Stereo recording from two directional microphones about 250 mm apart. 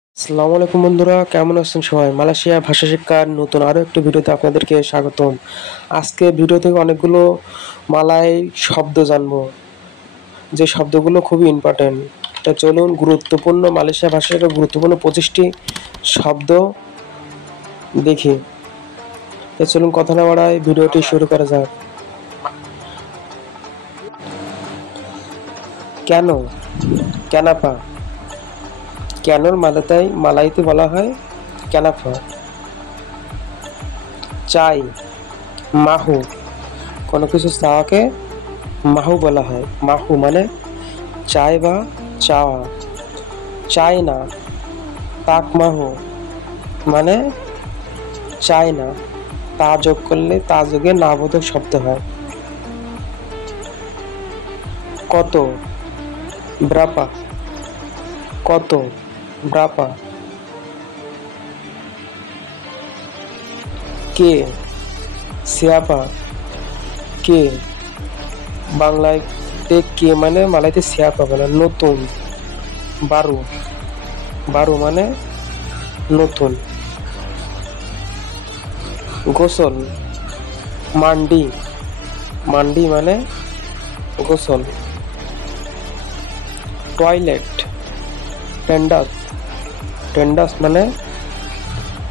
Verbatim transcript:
আসসালামু আলাইকুম বন্ধুরা, কেমন আছেন সবাই? মালয়েশিয়া ভাষা শিক্ষার নতুন আরও একটি ভিডিওতে আপনাদেরকে স্বাগতম। আজকে ভিডিও থেকে অনেকগুলো মালয় শব্দ জানবো, যে শব্দগুলো খুবই ইম্পর্টেন্ট। তা চলুন, গুরুত্বপূর্ণ মালয়েশিয়া ভাষা শিক্ষার গুরুত্বপূর্ণ পঁচিশটি শব্দ দেখি। তা চলুন কথা না বাড়াই ভিডিওটি শুরু করা যাক। কেন, কেনাপা। কেনর মালাতাই মালাইতে বলা হয় কেনাফা। চাই, মাহু। কোনো কিছু চাওয়াকে মাহু বলা হয়। মাহু মানে চাই বা চাওয়া। চাই না, তাক মাহু মানে চাই না। তা যোগ করলে তা যোগে নাবোধক শব্দ হয়। কত, ব্রাপা। কত, ব্রাপা। কে, সিয়াপা। কে বাংলাতে কে মানে মালাইতে সিয়াপা বলে। নতুন, বারু। বারু মানে নতুন। গোসল, মান্ডি। মান্ডি মানে গোসল। টয়লেট, টেন্ডাস। টেন্ডাস মানে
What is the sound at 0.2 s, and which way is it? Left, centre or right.
Speech, left.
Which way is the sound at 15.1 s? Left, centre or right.
Left.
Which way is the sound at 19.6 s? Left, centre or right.
Left.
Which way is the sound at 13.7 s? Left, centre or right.
Left.